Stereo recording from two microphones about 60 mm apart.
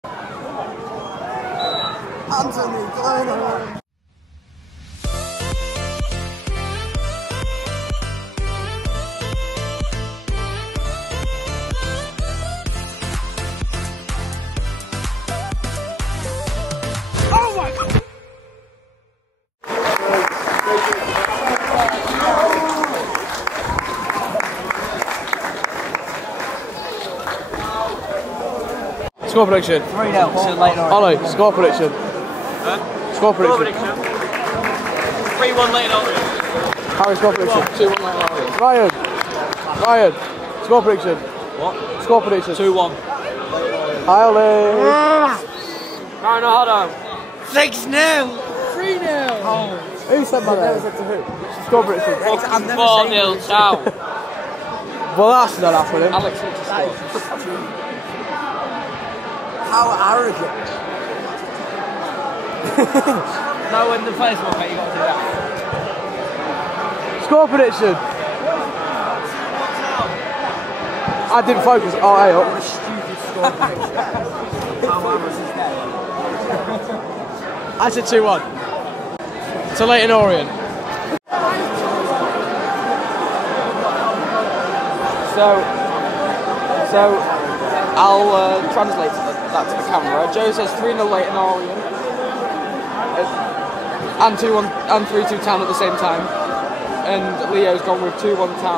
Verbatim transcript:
Anthony Kleiner. Oh my God! Score prediction. three nil to Leyton Orient. Ollie, score prediction. Huh? Score prediction. three one Leyton Orient. Harry, score prediction. two one Leyton Orient. Ryan. Ryan, score prediction. What? Score prediction. two one. Ollie. Ryan Hardo. six nil. three nil. Oh. Who said that? Never said to who? Score prediction. four nil down. Well, that's not happening. Alex needs to score. How arrogant. No, when the players walk out, you got to do that. Score prediction. I didn't focus. Oh, hey, up. What a stupid score prediction. How arrogant is that? I said two one. To Leyton Orient. So, so I'll uh, translate that to the camera. Joe says three nil Leyton Orient. Uh, and two one and three two Town at the same time. And Leo's gone with two one Town.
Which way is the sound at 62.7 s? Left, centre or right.
Right.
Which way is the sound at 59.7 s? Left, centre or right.
Right.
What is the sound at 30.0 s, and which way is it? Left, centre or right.
Speech, centre.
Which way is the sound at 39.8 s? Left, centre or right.
Left.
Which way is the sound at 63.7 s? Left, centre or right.
Left.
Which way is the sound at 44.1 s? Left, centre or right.
Right.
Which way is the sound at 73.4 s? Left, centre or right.
Left.